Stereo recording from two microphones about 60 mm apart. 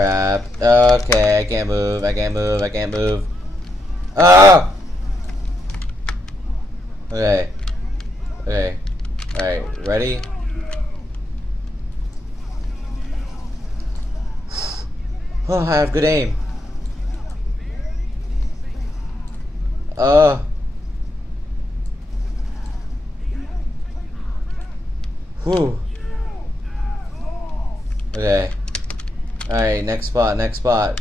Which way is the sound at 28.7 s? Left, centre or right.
Centre.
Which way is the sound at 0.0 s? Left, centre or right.
Right.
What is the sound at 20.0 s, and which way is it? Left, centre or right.
Speech, right.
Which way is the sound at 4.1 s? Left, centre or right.
Right.